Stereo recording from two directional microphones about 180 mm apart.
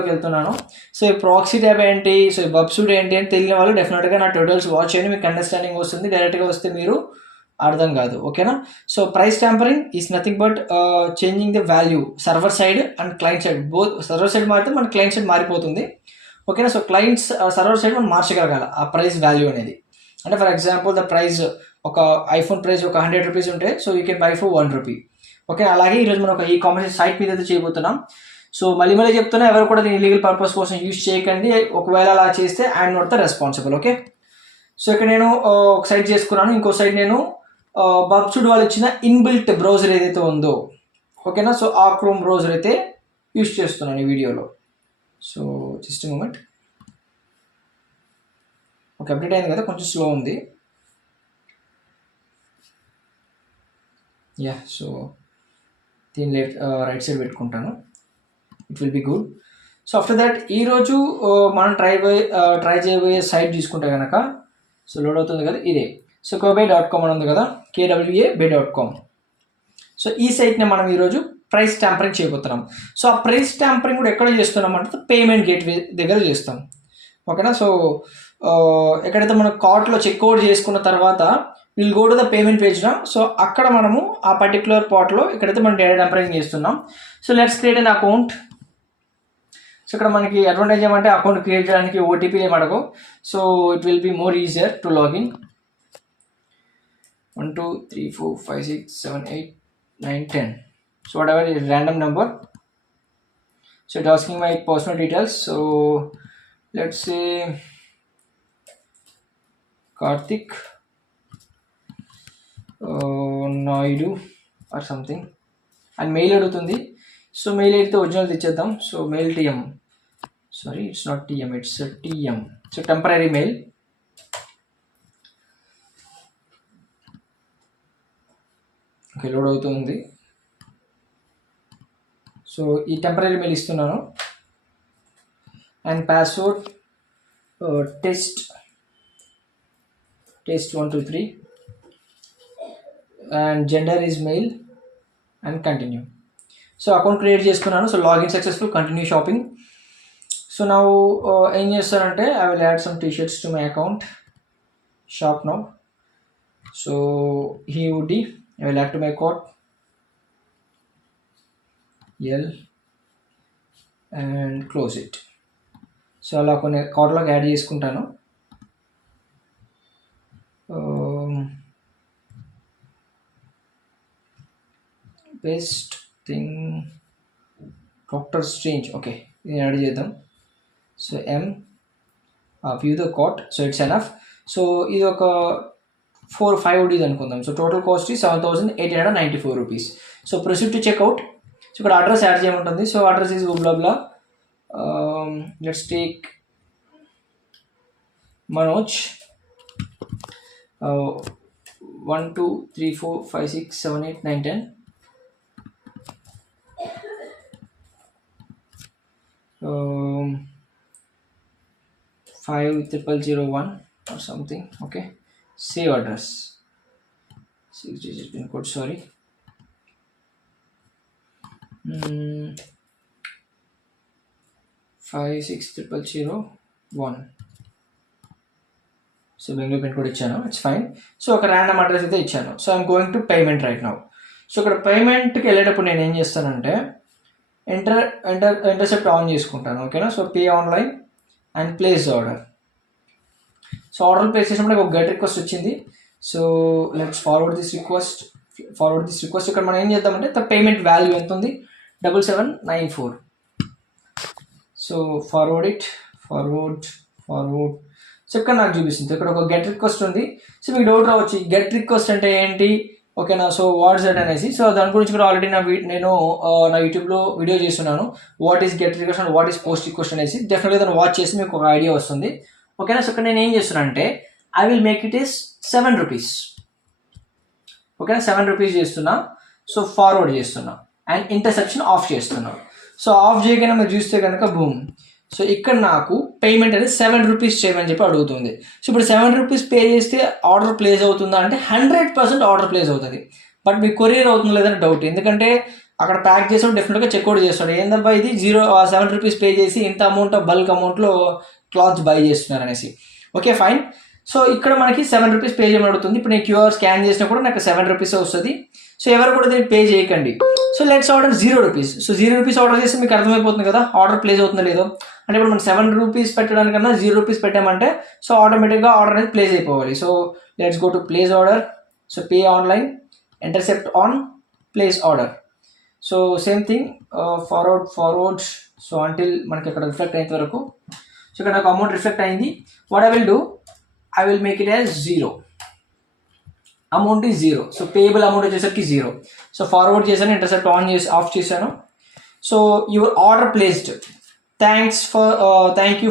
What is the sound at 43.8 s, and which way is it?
Speech, 35° right (ahead or behind).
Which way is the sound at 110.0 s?
10° right (ahead or behind).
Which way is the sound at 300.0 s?
35° right (ahead or behind).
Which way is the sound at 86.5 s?
5° left (ahead or behind).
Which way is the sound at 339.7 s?
35° right (ahead or behind).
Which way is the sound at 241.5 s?
35° right (ahead or behind).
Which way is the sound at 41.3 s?
35° right (ahead or behind).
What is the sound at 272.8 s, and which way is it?
Speech, centre (ahead or behind).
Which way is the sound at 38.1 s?
35° right (ahead or behind).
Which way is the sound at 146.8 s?
35° right (ahead or behind).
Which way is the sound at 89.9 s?
10° right (ahead or behind).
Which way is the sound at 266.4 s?
25° right (ahead or behind).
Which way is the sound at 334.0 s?
Centre (ahead or behind).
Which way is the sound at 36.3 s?
40° right (ahead or behind).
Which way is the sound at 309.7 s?
35° right (ahead or behind).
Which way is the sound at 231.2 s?
35° right (ahead or behind).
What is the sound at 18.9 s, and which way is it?
Speech, 40° right (ahead or behind).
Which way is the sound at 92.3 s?
10° right (ahead or behind).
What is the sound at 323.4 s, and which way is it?
Speech, 30° right (ahead or behind).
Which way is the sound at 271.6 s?
15° right (ahead or behind).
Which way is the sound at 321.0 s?
30° right (ahead or behind).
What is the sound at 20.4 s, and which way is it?
Speech, 35° right (ahead or behind).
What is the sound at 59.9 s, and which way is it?
Speech, 35° right (ahead or behind).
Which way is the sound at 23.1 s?
35° right (ahead or behind).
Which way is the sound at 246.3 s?
35° right (ahead or behind).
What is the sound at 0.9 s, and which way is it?
Speech, 40° right (ahead or behind).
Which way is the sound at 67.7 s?
40° right (ahead or behind).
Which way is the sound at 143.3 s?
30° right (ahead or behind).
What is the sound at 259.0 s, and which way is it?
Speech, 30° right (ahead or behind).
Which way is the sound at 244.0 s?
35° right (ahead or behind).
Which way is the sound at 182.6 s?
35° right (ahead or behind).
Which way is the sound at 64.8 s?
Centre (ahead or behind).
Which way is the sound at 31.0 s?
30° right (ahead or behind).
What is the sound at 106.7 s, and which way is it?
Speech, 10° right (ahead or behind).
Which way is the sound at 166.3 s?
35° right (ahead or behind).